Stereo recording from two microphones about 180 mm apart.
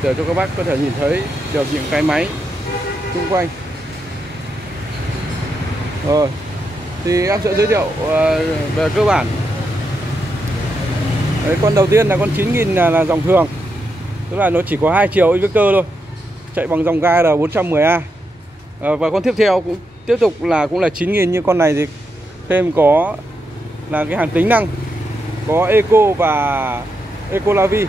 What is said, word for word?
Để cho các bác có thể nhìn thấy được những cái máy xung quanh. Rồi, thì em sẽ giới thiệu về cơ bản. Đấy, con đầu tiên là con chín nghìn là, là dòng thường, tức là nó chỉ có hai chiều inverter thôi, chạy bằng dòng ga R bốn trăm mười A. À, và con tiếp theo cũng tiếp tục là cũng là chín nghìn, như con này thì thêm có là cái hàng tính năng, có Eco và Eco La Vi.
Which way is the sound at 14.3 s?
10° right (ahead or behind).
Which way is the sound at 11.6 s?
15° right (ahead or behind).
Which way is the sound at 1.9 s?
5° right (ahead or behind).